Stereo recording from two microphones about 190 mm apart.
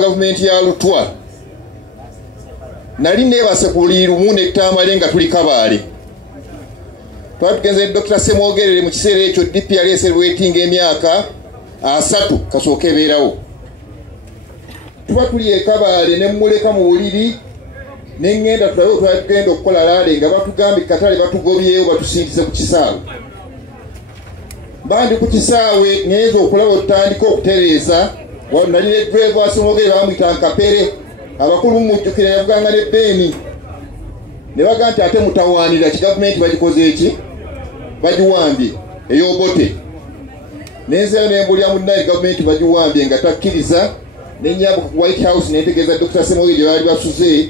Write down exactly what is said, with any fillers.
government ya Lutwa nali nebase kuliru mune ktamale nga tuli Kabale twatugenze Doctor Semwogerere mu kiseera ekyo D P R S waiting emyaka asatu kasooke beerawo tuba tuli e Kabale ne muleka mu buliri nengenda tulawo twagenda okukola laale nga batugambi katale batugobyeyo batusindize ku kisaawe bandi ku kisaawe ngezo okulaba otandika okutereeza nali ne driver Semwogerere bamuyita Nkapere abakulu mujjukira yavuganga ne Beni ne baga nti ate mutawaanira ki government bagikoze eki bagiwambye eyobote nenzera nembulya munnaye government bagiwambye nga takkiriza nenyamba ku White House netegeeza Doctor Semwogerere bali basuze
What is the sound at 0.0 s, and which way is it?
Speech, 40° left (ahead or behind).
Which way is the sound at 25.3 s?
55° left (ahead or behind).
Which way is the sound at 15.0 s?
45° left (ahead or behind).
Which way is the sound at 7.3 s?
45° left (ahead or behind).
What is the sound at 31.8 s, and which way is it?
A man's voice, 45° left (ahead or behind).